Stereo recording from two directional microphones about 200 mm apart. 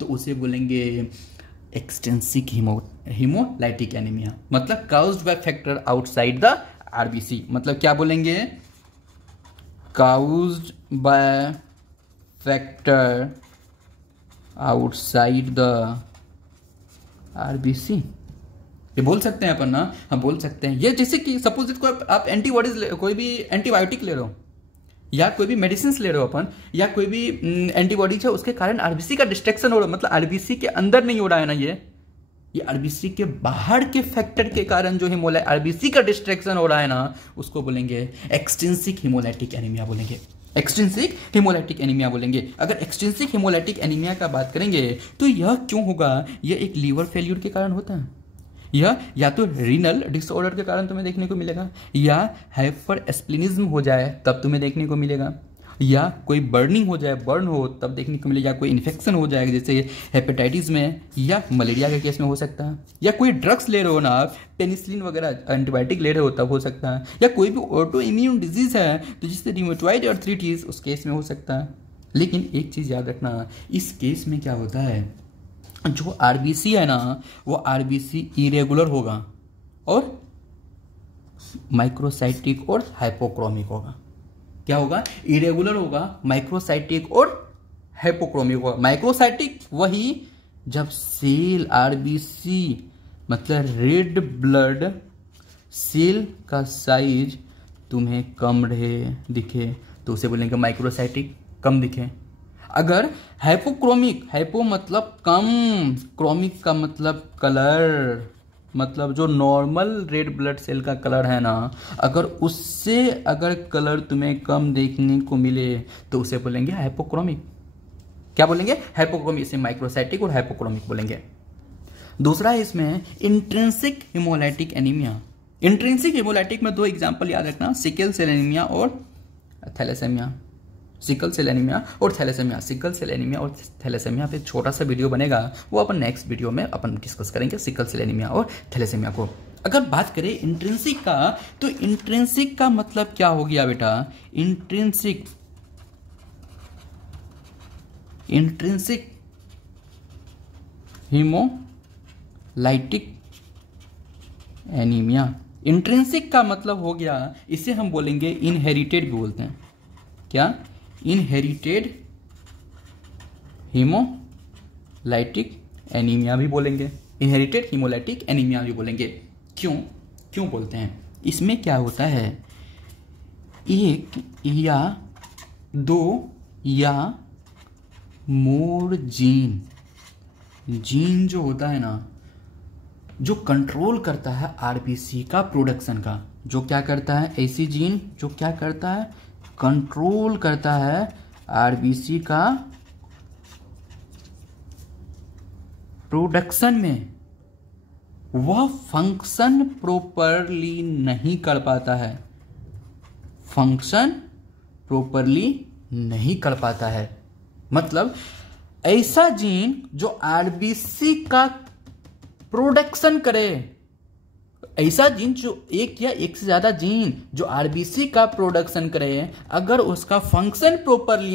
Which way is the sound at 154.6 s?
25° left (ahead or behind).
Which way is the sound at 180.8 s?
30° left (ahead or behind).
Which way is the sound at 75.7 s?
10° left (ahead or behind).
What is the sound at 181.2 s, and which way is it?
Speech, 50° left (ahead or behind).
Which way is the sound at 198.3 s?
40° left (ahead or behind).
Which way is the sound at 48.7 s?
30° left (ahead or behind).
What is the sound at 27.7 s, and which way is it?
Speech, 25° left (ahead or behind).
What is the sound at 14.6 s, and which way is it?
Speech, 25° left (ahead or behind).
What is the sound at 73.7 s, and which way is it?
Speech, 35° left (ahead or behind).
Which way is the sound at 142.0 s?
30° left (ahead or behind).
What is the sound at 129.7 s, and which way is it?
Speech, 20° left (ahead or behind).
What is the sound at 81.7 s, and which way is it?
Speech, 25° left (ahead or behind).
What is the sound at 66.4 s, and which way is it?
Speech, 20° left (ahead or behind).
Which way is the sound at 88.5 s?
20° left (ahead or behind).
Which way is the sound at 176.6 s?
25° left (ahead or behind).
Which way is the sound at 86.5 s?
20° left (ahead or behind).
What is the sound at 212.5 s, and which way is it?
A woman's voice, 20° left (ahead or behind).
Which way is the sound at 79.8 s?
30° left (ahead or behind).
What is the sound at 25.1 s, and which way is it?
Speech, 35° left (ahead or behind).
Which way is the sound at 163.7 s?
25° left (ahead or behind).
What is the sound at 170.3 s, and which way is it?
Speech, 35° left (ahead or behind).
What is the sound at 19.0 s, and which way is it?
Speech, 35° left (ahead or behind).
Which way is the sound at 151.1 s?
25° left (ahead or behind).